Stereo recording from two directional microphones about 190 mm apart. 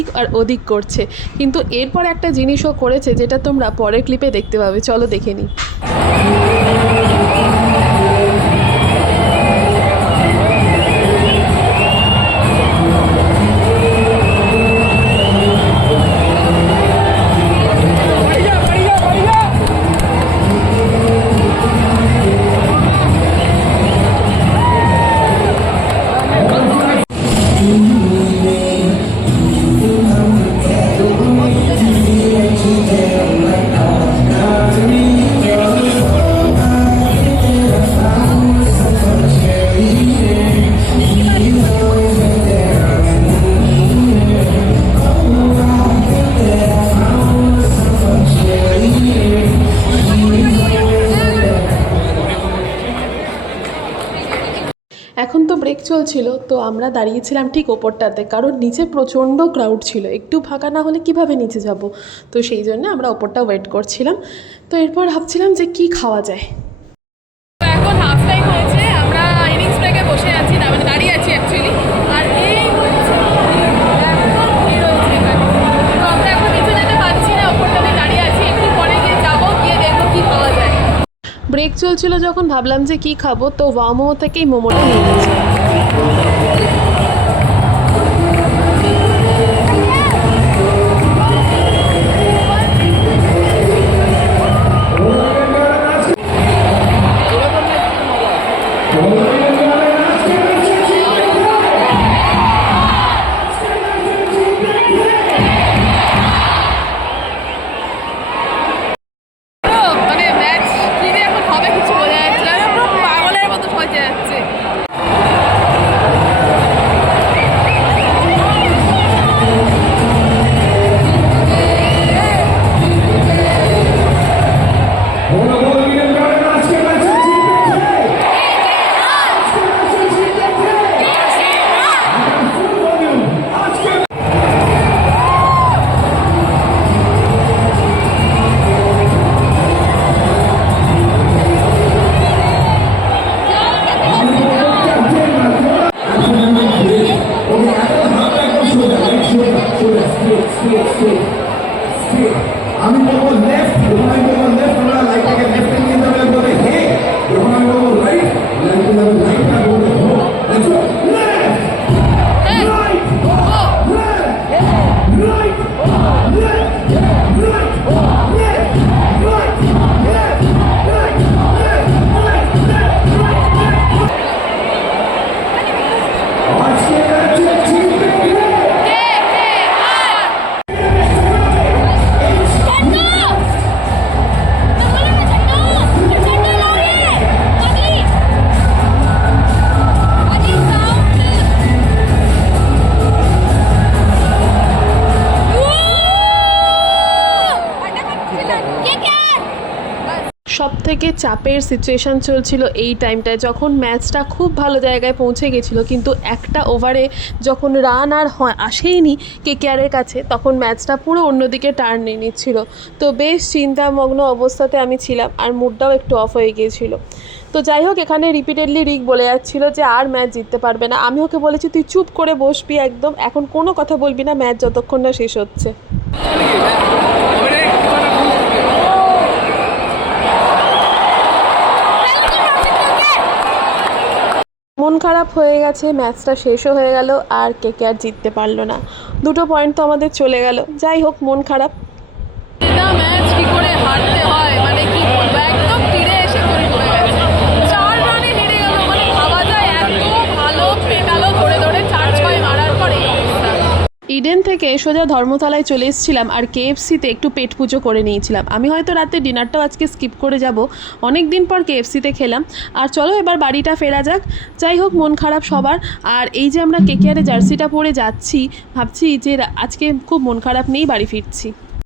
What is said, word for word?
আর ওদিক করছে, কিন্তু এরপর একটা জিনিসও করেছে যেটা তোমরা পরের ক্লিপে দেখতে পাবে। চলো দেখে নিই। এখন তো ব্রেক চলছিল, তো আমরা দাঁড়িয়েছিলাম ঠিক ওপরটাতে, কারণ নিচে প্রচণ্ড ক্রাউড ছিল, একটু ফাঁকা না হলে কিভাবে নিচে যাব। তো সেই জন্য আমরা ওপরটা ওয়েট করছিলাম। তো এরপর ভাবছিলাম যে কি খাওয়া যায়। এখন হাফ টাইম হয়েছে, আমরা ইনিংস ব্রেকে বসে আছি, মানে দাঁড়িয়ে আছি অ্যাকচুয়ালি। আর এই ব্রেক চলছিল যখন ভাবলাম যে কি খাবো, তো ওয়াও মোমো থেকেই মোমোটা নিয়ে নিয়েছি। আমি বলবো লেফট, যখন আমি বলবো লেফট আমরা লাইটটাকে লেফটে নিয়ে যাবে, বলবে হে, যখন আমি বলবো রাইট, লাইটটা যাবে লাইটটা বলবে হো। Let's go left right left right left right সব থেকে চাপের সিচুয়েশান চলছিল এই টাইমটায়, যখন ম্যাচটা খুব ভালো জায়গায় পৌঁছে গেছিলো, কিন্তু একটা ওভারে যখন রান আর আসেইনি কেকেআরের কাছে, তখন ম্যাচটা পুরো অন্যদিকে টার্ন নিয়ে নিচ্ছিল। তো বেশ চিন্তামগ্ন অবস্থাতে আমি ছিলাম, আর মুডটাও একটু অফ হয়ে গিয়েছিল। তো যাই হোক, এখানে রিপিটেডলি রিক বলে যাচ্ছিলো যে আর ম্যাচ জিততে পারবে না। আমি ওকে বলেছি তুই চুপ করে বসবি একদম, এখন কোনো কথা বলবি না ম্যাচ যতক্ষণ না শেষ হচ্ছে। মন খারাপ হয়ে গেছে, ম্যাচটা শেষও হয়ে গেল, আর কেকেআর জিততে পারলো না। দুটো পয়েন্ট তো আমাদের চলে গেল। যাই হোক, মন খারাপ। ম্যাচ কি করে হারতে হয়, মানে কি বলবো, একদম ফিরে এসে করে পড়ে গেছে। চার রানে হেরে গেল, মানে ভাবা যায় এত ভালো পেটালো ধরে ধরে চার ছয় মারার পরে। ইডেন থেকে সোজা ধর্মতলায় চলে এসেছিলাম, আর কেএফসিতে একটু পেট পুজো করে নিয়েছিলাম। আমি হয়তো রাতে ডিনারটাও আজকে স্কিপ করে যাব, অনেক দিন পর কেএফসিতে খেলাম। আর চলো এবার বাড়িটা ফেরা যাক। যাই হোক, মন খারাপ সবার। আর এই যে আমরা কেকেআরের জার্সিটা পরে যাচ্ছি, ভাবছি যে আজকে খুব মন খারাপ নিয়েই বাড়ি ফিরছি।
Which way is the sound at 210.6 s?
20° right (ahead or behind).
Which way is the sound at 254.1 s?
40° right (ahead or behind).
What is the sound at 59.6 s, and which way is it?
A woman's voice, 30° right (ahead or behind).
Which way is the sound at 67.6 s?
5° right (ahead or behind).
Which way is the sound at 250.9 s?
25° left (ahead or behind).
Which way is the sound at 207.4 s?
25° right (ahead or behind).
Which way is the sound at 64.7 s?
30° right (ahead or behind).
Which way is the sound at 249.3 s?
10° left (ahead or behind).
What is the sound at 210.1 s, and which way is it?
A woman's voice, 5° right (ahead or behind).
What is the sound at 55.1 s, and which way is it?
A woman's voice, 35° right (ahead or behind).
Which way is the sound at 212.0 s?
25° right (ahead or behind).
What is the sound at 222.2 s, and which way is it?
A woman's voice, 30° right (ahead or behind).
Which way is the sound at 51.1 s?
20° left (ahead or behind).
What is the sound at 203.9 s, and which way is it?
A woman's voice, 40° right (ahead or behind).